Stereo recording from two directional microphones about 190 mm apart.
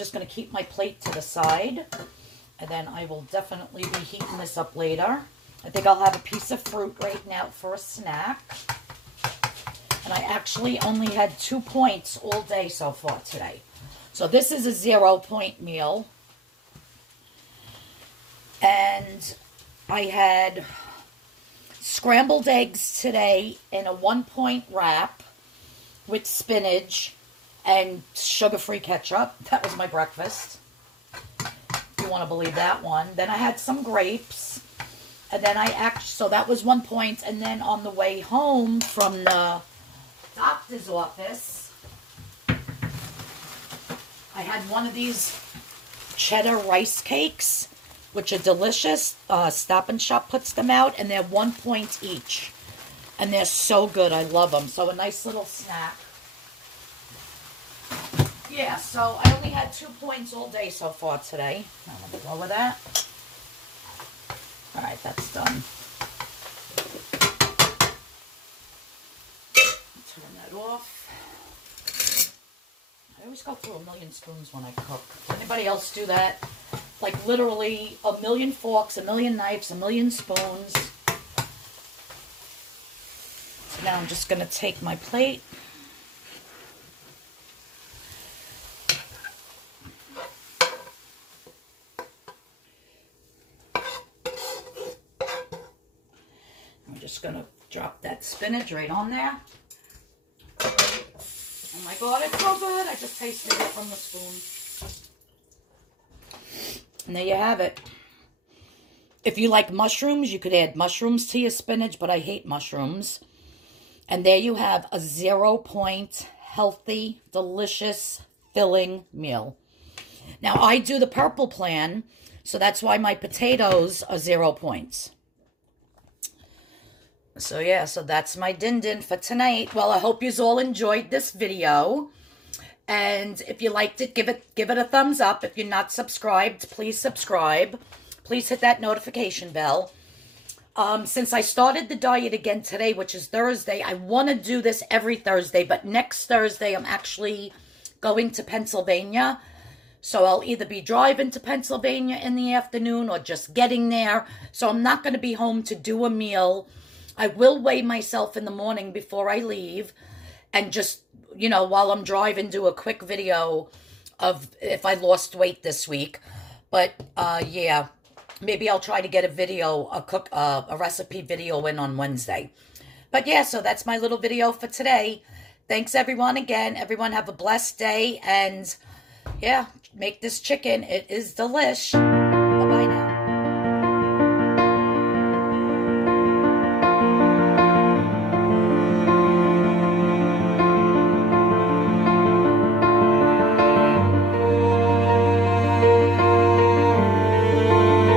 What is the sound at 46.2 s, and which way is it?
Speech, 35° right (ahead or behind).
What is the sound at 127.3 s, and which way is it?
Speech, centre (ahead or behind).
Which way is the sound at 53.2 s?
40° right (ahead or behind).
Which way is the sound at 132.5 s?
5° right (ahead or behind).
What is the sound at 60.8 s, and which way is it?
Speech, 35° right (ahead or behind).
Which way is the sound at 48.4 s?
35° right (ahead or behind).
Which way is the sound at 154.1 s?
Centre (ahead or behind).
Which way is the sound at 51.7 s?
55° right (ahead or behind).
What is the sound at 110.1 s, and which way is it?
A woman's voice, 40° right (ahead or behind).